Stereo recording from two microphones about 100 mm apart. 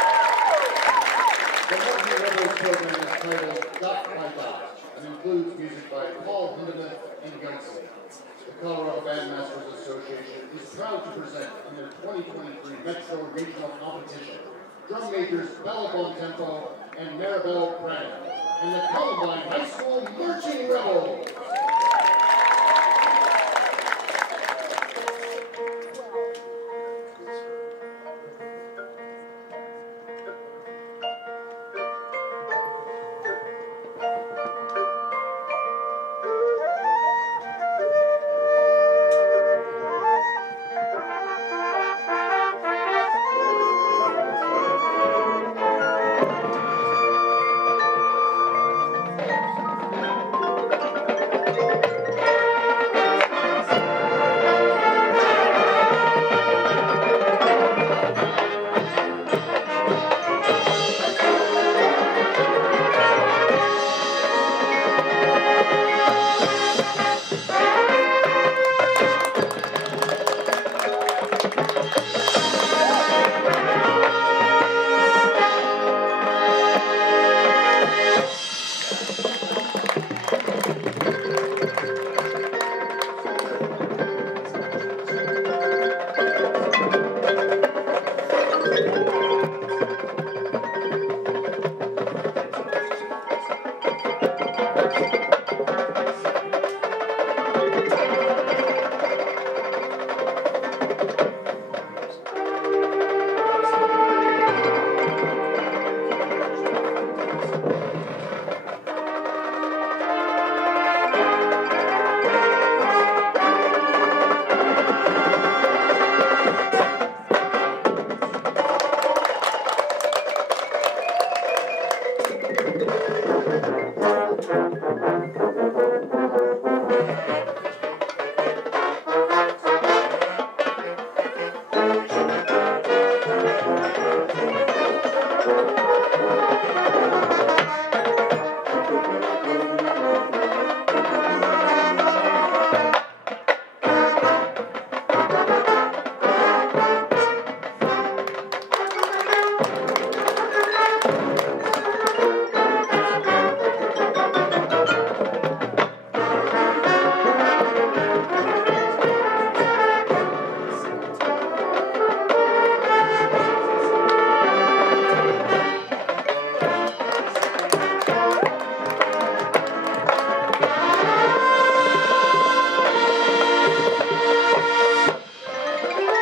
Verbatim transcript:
The Multi-Level program is titled Dot by Dot and includes music by Paul Hindeman and Gunson. The Colorado Bandmasters Association is proud to present in their twenty twenty-three Metro Regional Competition drum majors Bella Bontempo and Maribel Brand and the Columbine High School Marching Rebels.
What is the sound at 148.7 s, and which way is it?
Music, 45° right (ahead or behind).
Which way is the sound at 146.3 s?
30° right (ahead or behind).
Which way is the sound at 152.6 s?
15° right (ahead or behind).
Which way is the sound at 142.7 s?
10° left (ahead or behind).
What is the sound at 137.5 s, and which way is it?
Music, 10° left (ahead or behind).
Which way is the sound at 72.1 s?
Centre (ahead or behind).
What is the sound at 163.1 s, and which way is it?
Music, 5° right (ahead or behind).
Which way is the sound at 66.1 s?
Centre (ahead or behind).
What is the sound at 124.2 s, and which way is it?
Brass instrument, 25° right (ahead or behind).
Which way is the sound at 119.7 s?
45° right (ahead or behind).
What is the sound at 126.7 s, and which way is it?
Music, 25° right (ahead or behind).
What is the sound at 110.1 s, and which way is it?
Music, 15° right (ahead or behind).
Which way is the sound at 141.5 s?
35° right (ahead or behind).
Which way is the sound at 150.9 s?
40° right (ahead or behind).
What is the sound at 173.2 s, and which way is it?
Music, centre (ahead or behind).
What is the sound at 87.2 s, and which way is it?
Music, 20° right (ahead or behind).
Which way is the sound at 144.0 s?
35° right (ahead or behind).